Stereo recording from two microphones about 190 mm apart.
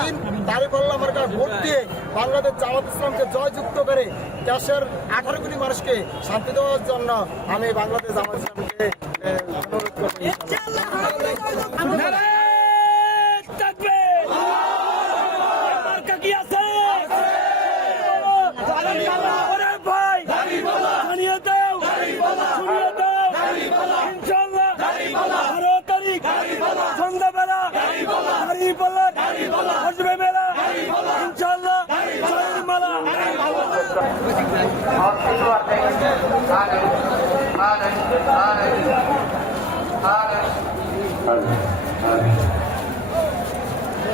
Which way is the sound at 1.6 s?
10° left (ahead or behind).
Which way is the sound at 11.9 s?
50° left (ahead or behind).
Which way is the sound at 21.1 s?
25° left (ahead or behind).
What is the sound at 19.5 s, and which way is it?
Battle cry, 15° left (ahead or behind).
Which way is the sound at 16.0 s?
40° left (ahead or behind).